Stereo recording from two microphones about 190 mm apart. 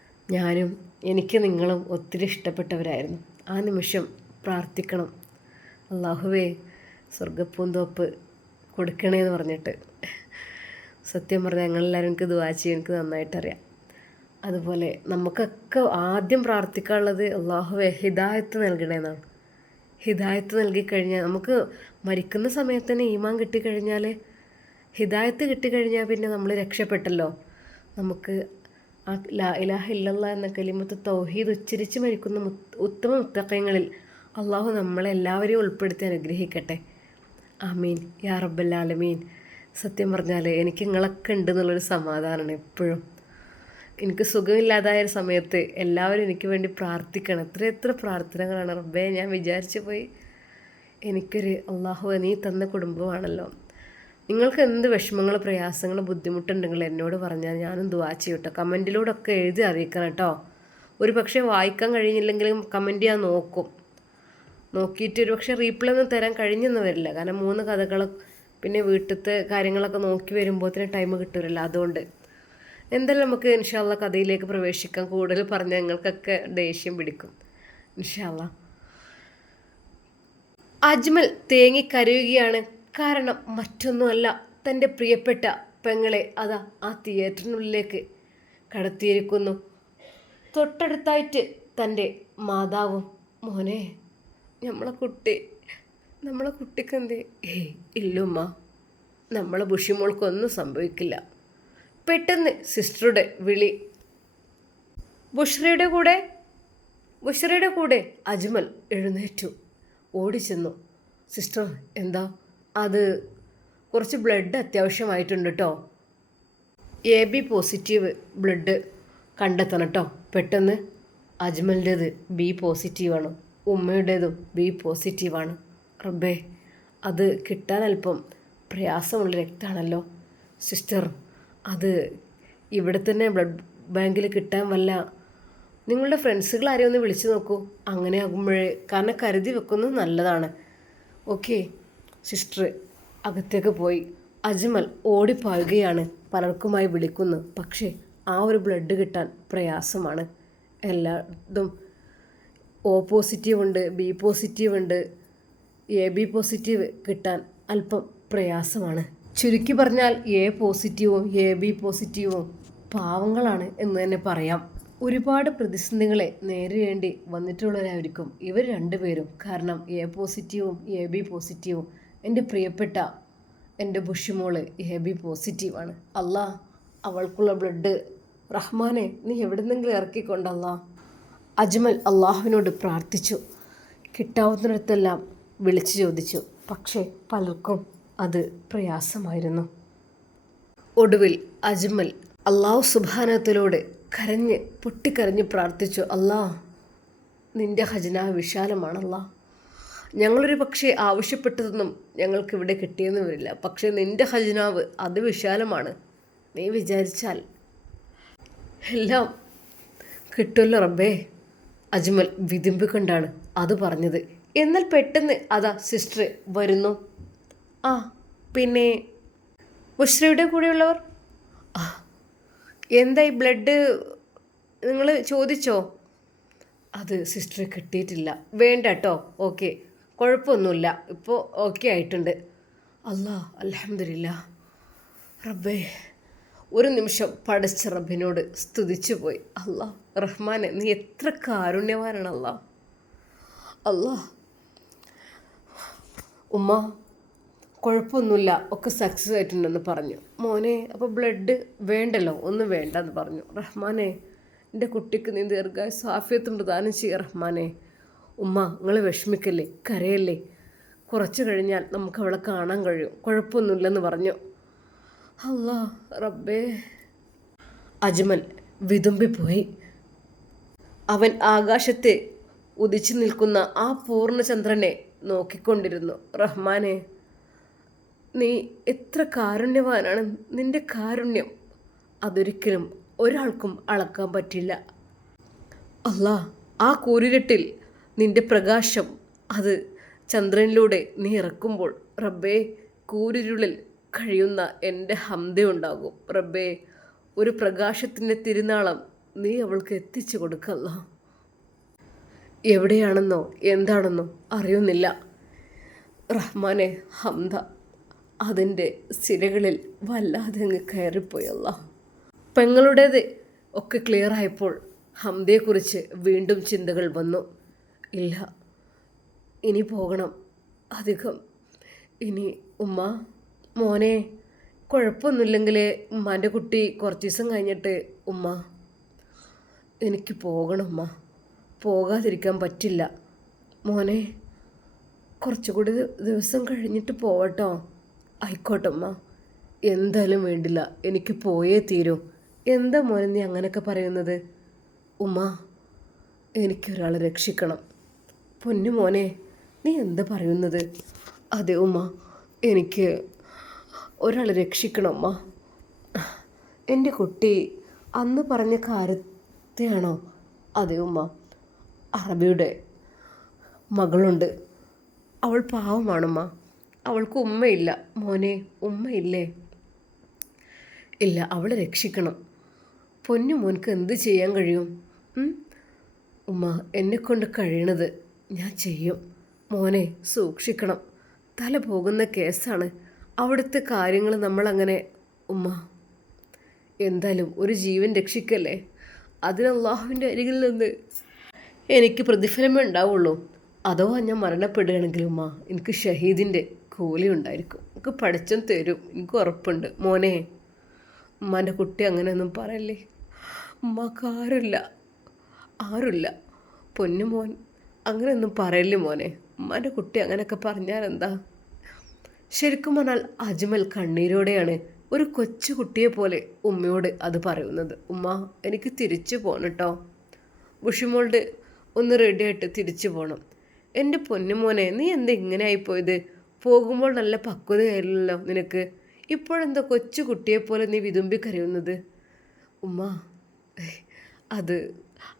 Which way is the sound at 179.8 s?
5° right (ahead or behind).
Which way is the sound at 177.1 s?
15° right (ahead or behind).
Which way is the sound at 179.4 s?
25° right (ahead or behind).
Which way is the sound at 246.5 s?
25° right (ahead or behind).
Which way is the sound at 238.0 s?
50° right (ahead or behind).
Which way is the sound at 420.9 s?
60° right (ahead or behind).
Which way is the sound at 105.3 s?
Centre (ahead or behind).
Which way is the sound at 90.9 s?
30° right (ahead or behind).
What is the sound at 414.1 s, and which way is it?
Speech, 50° right (ahead or behind).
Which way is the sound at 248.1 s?
15° right (ahead or behind).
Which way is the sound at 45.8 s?
10° right (ahead or behind).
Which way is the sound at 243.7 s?
45° right (ahead or behind).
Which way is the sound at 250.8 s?
20° right (ahead or behind).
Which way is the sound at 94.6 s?
10° right (ahead or behind).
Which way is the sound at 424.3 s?
10° right (ahead or behind).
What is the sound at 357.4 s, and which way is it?
Speech, 25° left (ahead or behind).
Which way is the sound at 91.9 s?
35° right (ahead or behind).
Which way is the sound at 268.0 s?
10° left (ahead or behind).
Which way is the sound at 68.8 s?
10° right (ahead or behind).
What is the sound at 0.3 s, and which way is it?
A woman's voice, 5° right (ahead or behind).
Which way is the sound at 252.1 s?
Centre (ahead or behind).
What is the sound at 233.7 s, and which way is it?
Speech, 5° right (ahead or behind).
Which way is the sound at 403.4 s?
5° right (ahead or behind).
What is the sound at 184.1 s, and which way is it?
A woman's voice, 5° right (ahead or behind).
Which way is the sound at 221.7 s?
Centre (ahead or behind).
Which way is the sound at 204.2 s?
5° right (ahead or behind).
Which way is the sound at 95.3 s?
50° right (ahead or behind).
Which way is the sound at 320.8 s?
10° right (ahead or behind).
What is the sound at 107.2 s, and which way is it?
A woman's voice, 10° right (ahead or behind).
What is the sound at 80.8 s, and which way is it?
A woman's voice, centre (ahead or behind).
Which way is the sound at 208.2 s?
40° right (ahead or behind).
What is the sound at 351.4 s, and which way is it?
A woman's voice, 5° right (ahead or behind).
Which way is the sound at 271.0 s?
Centre (ahead or behind).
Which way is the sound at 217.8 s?
Centre (ahead or behind).